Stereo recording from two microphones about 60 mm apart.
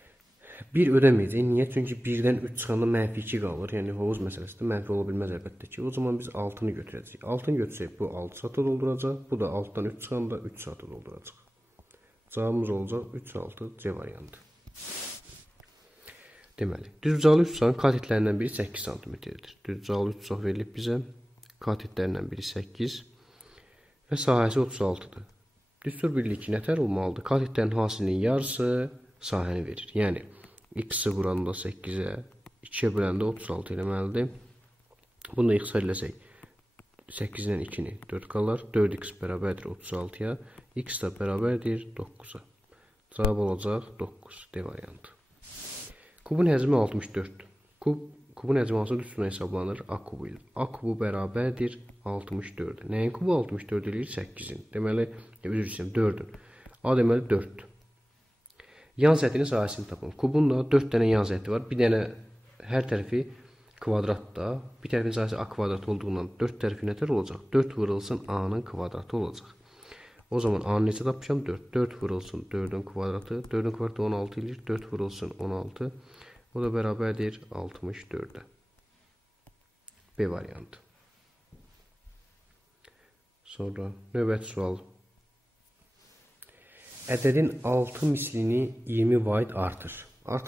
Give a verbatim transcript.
bir ödəməyəcək. Niyə? Çünki birdən üç çıxanda mənfi iki qalır. Yəni hovuz məsələsi də mənfi ola bilməz əlbəttə ki. O zaman biz altını götürəcəyik. altını götürsək bu altı saata dolduracaq. Bu da altdan üç çıxanda üç saata dolduracaq. Cavabımız olacaq üç altı C variantı. Deməli, düzbucaqlı üçbucağın katitlərindən biri səkkiz santimetrdir. Düzbucaqlı üçbucaq verilib bizə. Katitlərindən biri səkkiz və sahəsi otuz altıdır. Düstur birliyi nətər olmalıdır? Katitlərin hasilinin yarısı sahəni verir. Yəni, x-i vuranda səkkizə, ikiyə böləndə otuz altı eləməlidir. Bunu da x-a eləsək, səkkizdən ikini dörd qalar. dörd x bərabərdir otuz altıya. X da bərabərdir doqquza. Cavab olacaq doqquz D variantı. Kubun həcmi altmış dörddür. Kub, kubun həcmi hansı düsturuna hesablanır? A kubu ilə. A kubu bərabərdir altmış dördə. Nəyin kubu altmış dörd eləyir? səkkizin. Deməli, üzr istəyirəm, dördün. A deməli dörddür. Yan səthinin sahəsini tapın. Kubun da dörd dənə yan səthi var. Bir dənə hər tərəfi kvadratda. Bir tərəfin sahəsi A kvadrat olduğundan dörd tərəfi nətər olacaq? dörd vurulsun A-nın kvadratı olacaq. O zaman A-nı neçə tapmışam? dörd. dörd vurulsun dördün kvadratı. dördün kvadratı on altı eləyir. dörd vurulsun on altı. O da bərabərdir altmış dördə. B variantı. Sonra növbəti sual. Ədədin altı mislini iyirmi vaid artır.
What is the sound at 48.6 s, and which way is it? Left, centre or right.
Speech, right.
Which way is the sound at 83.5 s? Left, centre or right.
Centre.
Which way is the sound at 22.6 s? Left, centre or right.
Centre.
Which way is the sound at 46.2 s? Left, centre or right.
Right.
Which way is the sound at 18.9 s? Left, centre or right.
Centre.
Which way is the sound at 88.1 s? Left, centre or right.
Right.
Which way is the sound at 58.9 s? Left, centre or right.
Centre.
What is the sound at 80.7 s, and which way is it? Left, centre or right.
Speech, centre.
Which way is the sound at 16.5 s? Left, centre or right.
Centre.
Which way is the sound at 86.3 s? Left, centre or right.
Right.